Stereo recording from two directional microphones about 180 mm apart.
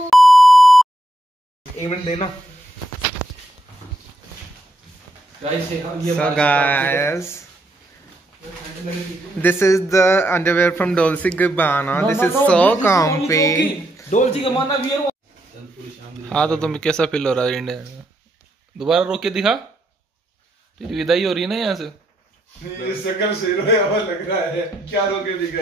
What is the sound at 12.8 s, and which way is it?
Music, 15° left (ahead or behind).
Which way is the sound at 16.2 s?
5° left (ahead or behind).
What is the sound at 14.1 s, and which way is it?
A man's voice, 40° left (ahead or behind).